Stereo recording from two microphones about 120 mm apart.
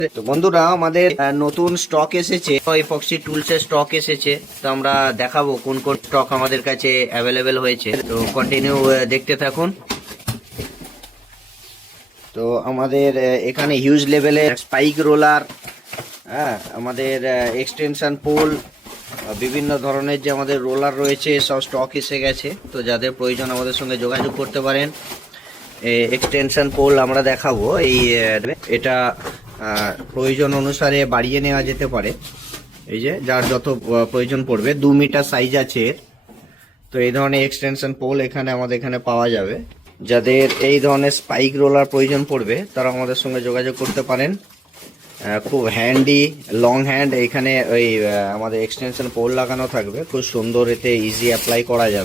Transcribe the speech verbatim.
তো বন্ধুরা আমাদের নতুন স্টক এসেছে, এপক্সি টুলসের স্টক এসেছে, তো আমরা দেখাবো কোন কোন স্টক আমাদের কাছে অ্যাভেলেবেল হয়েছে। তো কন্টিনিউ দেখতে থাকুন। তো আমাদের এখানে হিউজ লেভেলের স্পাইক রোলার, হ্যাঁ আমাদের এক্সটেনশন পোল, বিভিন্ন ধরনের যে আমাদের রোলার রয়েছে সব স্টক এসে গেছে। তো যাদের প্রয়োজন আমাদের সঙ্গে যোগাযোগ করতে পারেন। এক্সটেনশন পোল আমরা দেখাবো, এই এটা প্রয়োজন অনুসারে বাড়িয়ে নেওয়া যেতে পারে, এই যে যার যত প্রয়োজন পড়বে। দু মিটার সাইজ আছে, তো এই ধরনের এক্সটেনশন পোল এখানে আমাদের এখানে পাওয়া যাবে। যাদের এই ধরনের স্পাইক রোলার প্রয়োজন পড়বে তারা আমাদের সঙ্গে যোগাযোগ করতে পারেন। খুব হ্যান্ডি লং হ্যান্ড, এখানে ওই আমাদের এক্সটেনশন পোল লাগানো থাকবে, খুব সুন্দর, এতে ইজি অ্যাপ্লাই করা যাবে।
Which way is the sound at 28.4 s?
Centre (ahead or behind).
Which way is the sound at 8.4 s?
20° left (ahead or behind).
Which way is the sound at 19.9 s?
10° right (ahead or behind).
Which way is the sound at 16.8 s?
Centre (ahead or behind).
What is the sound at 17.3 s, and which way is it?
Speech, 5° left (ahead or behind).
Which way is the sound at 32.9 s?
15° right (ahead or behind).